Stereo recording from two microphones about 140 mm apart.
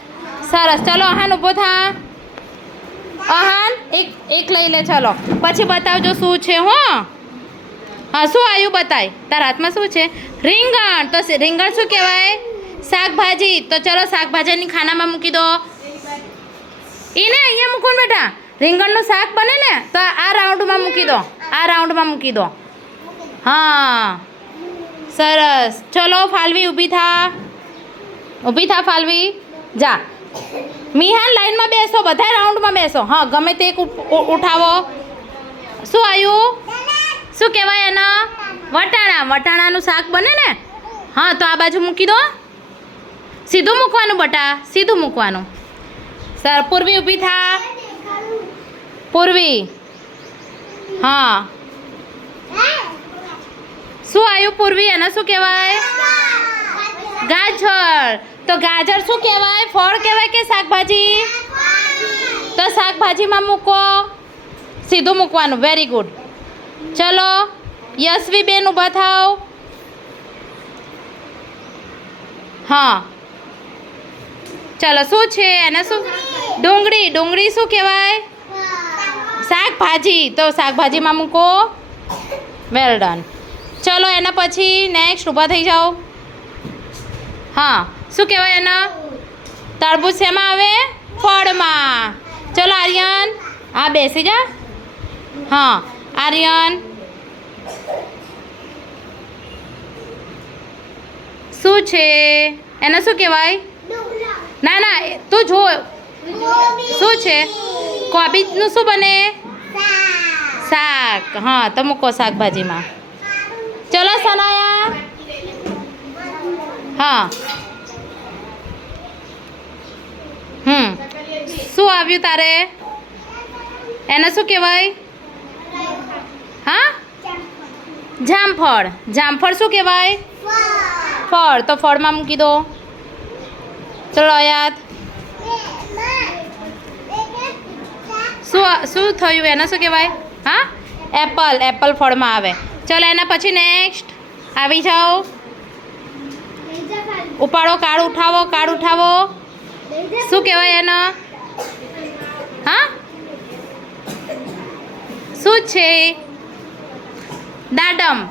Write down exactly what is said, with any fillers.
સરસ. ચલો અહાન ઊભો થા. અહાન એક એક લઈ લે. ચલો પછી બતાવજો શું છે. હો હા શું આવ્યું બતાય. તારા હાથમાં શું છે? રીંગણ. તો રીંગણ શું કહેવાય? શાકભાજી. તો ચલો શાકભાજીની ખાનામાં મૂકી દો. એને અહીંયા મૂકો ને બેટા. રીંગણનું શાક બને ને તો આ રાઉન્ડમાં મૂકી દો. આ રાઉન્ડમાં મૂકી દો. હા સરસ. ચલો ફાલવી ઊભી થા. ઊભી થા ફાલવી. જા મિહાન લાઈનમાં બેસો. બધા રાઉન્ડમાં બેસો. હા ગમે તે એક ઉઠાવો. શું આવ્યું? શું કહેવાય એના? વટાણા. વટાણાનું શાક બને ને. હા તો આ બાજુ મૂકી દો. સીધું મૂકવાનું બટા. સીધું મૂકવાનું. સર પૂર્વી ઊભી થા. પૂર્વી. હા શું આવ્યું પૂર્વી? એને શું કહેવાય? ગાજર. તો ગાજર શું કહેવાય? ફળ કહેવાય કે શાકભાજી? તો શાકભાજીમાં મૂકો. સીધું મૂકવાનું. Very good. ચલો યશવી બેન ઊભા થાવ. હા ચલો શું છે એને? શું? ડુંગળી. ડુંગળી શું કહેવાય? શાકભાજી. તો શાકભાજીમાં મૂકો. Well done. ચલો એના પછી નેક્સ્ટ ઊભા થઈ જાઓ. હા શું કહેવાય એના? તરબૂચ શેમાં આવે? ફળમાં. ચલો આર્યન. હા બેસી જા. હા આર્યન શું છે એને? શું કહેવાય? ના ના તું જો શું છે? કોબીજનું શું બને? શાક. હા તો મૂકો શાકભાજીમાં. ચલો સનાયા. હા હમ શું આવ્યું તારે? એને શું કહેવાય? હા જામફળ. જામફળ શું કહેવાય? ફળ. તો ફળમાં મૂકી દો. ચલો યાદ. શું શું થયું? એને શું કહેવાય? હા એપલ. એપલ ફળમાં આવે. ચલો એના પછી નેક્સ્ટ આવી જાઓ. ઉપાડો. કાર્ડ ઉઠાવો. કાર્ડ ઉઠાવો. શું કહેવાય એને? હા શું છે? દાડમ.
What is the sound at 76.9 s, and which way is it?
A woman's voice, 5° right (ahead or behind).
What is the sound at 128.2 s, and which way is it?
A woman's voice, 5° left (ahead or behind).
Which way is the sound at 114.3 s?
15° right (ahead or behind).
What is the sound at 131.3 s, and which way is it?
A woman's voice, 10° left (ahead or behind).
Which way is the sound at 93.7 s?
10° right (ahead or behind).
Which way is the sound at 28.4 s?
5° left (ahead or behind).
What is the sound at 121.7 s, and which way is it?
A woman's voice, 5° left (ahead or behind).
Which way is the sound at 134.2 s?
5° left (ahead or behind).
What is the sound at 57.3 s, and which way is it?
A woman's voice, 10° left (ahead or behind).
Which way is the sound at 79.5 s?
5° left (ahead or behind).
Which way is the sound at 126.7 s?
5° left (ahead or behind).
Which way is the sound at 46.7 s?
30° left (ahead or behind).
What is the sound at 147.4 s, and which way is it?
Speech, 5° left (ahead or behind).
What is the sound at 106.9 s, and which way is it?
A woman's voice, 5° left (ahead or behind).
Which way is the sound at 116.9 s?
5° left (ahead or behind).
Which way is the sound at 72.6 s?
5° left (ahead or behind).